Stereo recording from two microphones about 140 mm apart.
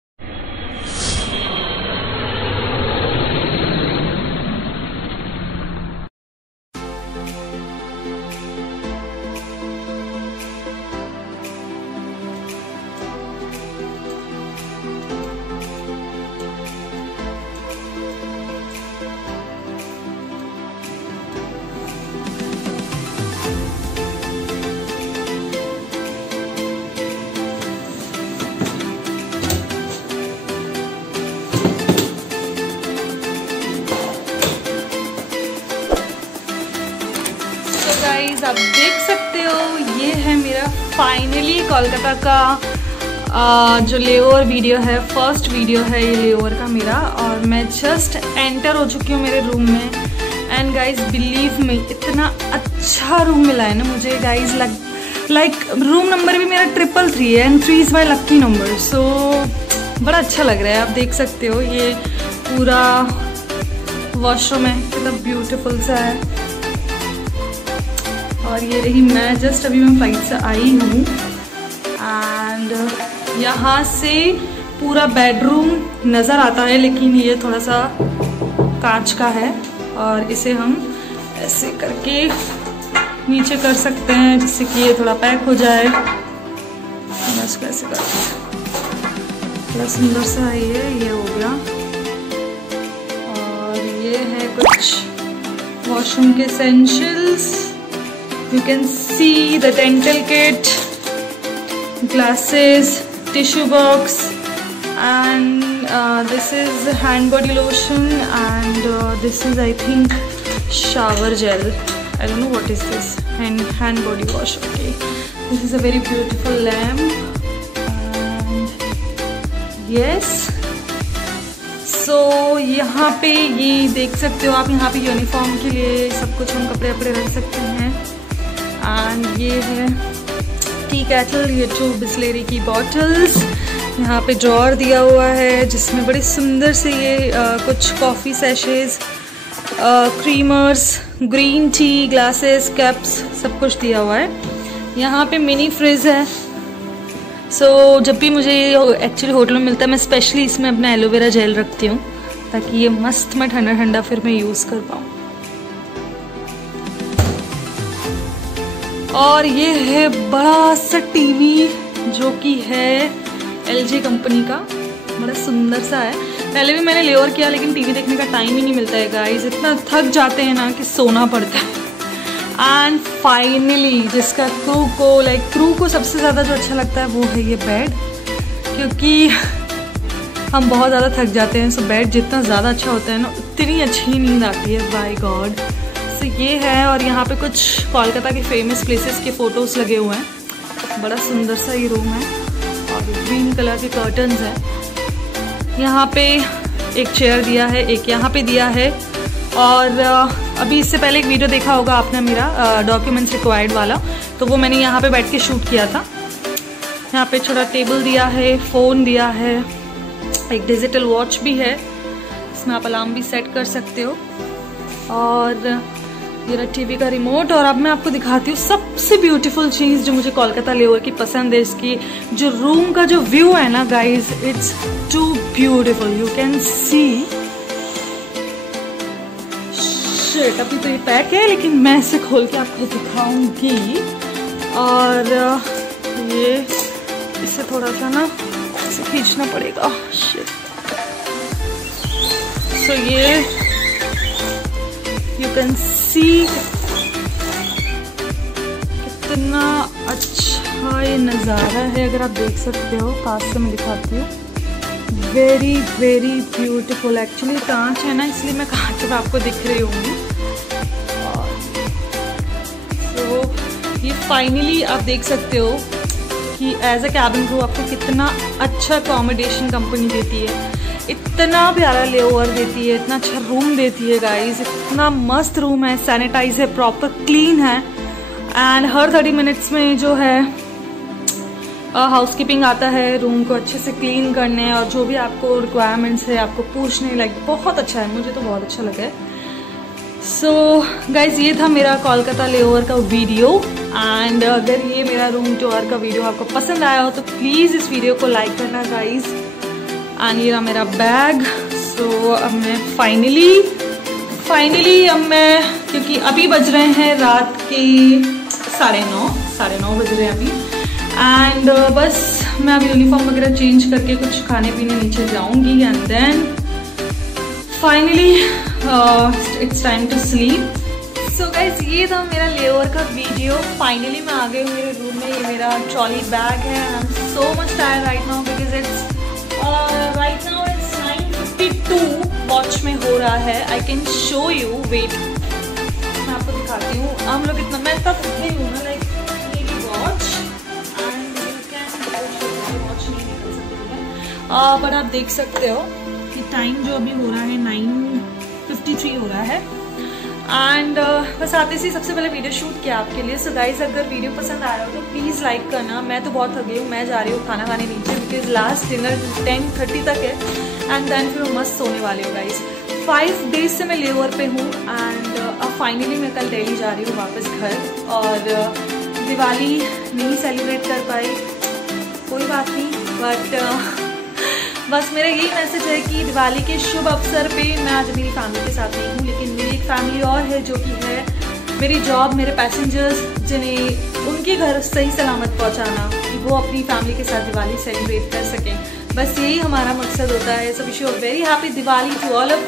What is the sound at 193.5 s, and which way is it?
Music, centre (ahead or behind).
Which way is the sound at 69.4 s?
5° left (ahead or behind).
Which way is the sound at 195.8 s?
5° left (ahead or behind).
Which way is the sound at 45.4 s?
5° left (ahead or behind).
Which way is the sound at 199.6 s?
25° left (ahead or behind).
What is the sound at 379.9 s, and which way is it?
Speech, 5° left (ahead or behind).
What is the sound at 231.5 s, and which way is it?
A woman's voice, 5° left (ahead or behind).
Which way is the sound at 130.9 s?
15° left (ahead or behind).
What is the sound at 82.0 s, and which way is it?
Speech, 5° right (ahead or behind).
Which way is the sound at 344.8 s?
35° right (ahead or behind).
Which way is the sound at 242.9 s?
5° left (ahead or behind).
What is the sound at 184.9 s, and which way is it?
Music, centre (ahead or behind).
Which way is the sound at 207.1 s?
10° left (ahead or behind).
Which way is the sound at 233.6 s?
60° left (ahead or behind).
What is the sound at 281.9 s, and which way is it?
A woman's voice, 5° left (ahead or behind).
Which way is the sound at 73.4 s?
5° left (ahead or behind).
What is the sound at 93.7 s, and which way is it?
Music, centre (ahead or behind).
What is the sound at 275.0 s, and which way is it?
A woman's voice, 15° left (ahead or behind).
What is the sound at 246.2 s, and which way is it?
A woman's voice, 10° left (ahead or behind).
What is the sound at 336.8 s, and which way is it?
Music, centre (ahead or behind).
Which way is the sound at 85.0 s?
5° right (ahead or behind).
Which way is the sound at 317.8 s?
5° left (ahead or behind).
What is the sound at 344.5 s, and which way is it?
Music, 15° right (ahead or behind).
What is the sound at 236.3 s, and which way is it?
A woman's voice, 10° left (ahead or behind).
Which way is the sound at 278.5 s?
15° left (ahead or behind).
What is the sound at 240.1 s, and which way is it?
Music, 10° left (ahead or behind).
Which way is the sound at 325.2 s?
Centre (ahead or behind).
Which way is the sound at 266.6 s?
Centre (ahead or behind).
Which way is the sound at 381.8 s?
10° left (ahead or behind).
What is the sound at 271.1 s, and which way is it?
A woman's voice, 5° left (ahead or behind).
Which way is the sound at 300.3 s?
5° left (ahead or behind).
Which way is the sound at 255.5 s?
Centre (ahead or behind).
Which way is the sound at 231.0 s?
25° left (ahead or behind).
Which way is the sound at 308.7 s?
Centre (ahead or behind).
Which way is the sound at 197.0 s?
10° left (ahead or behind).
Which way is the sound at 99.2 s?
5° left (ahead or behind).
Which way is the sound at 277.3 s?
15° left (ahead or behind).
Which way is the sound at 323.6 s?
Centre (ahead or behind).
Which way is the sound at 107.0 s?
15° right (ahead or behind).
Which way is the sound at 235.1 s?
Centre (ahead or behind).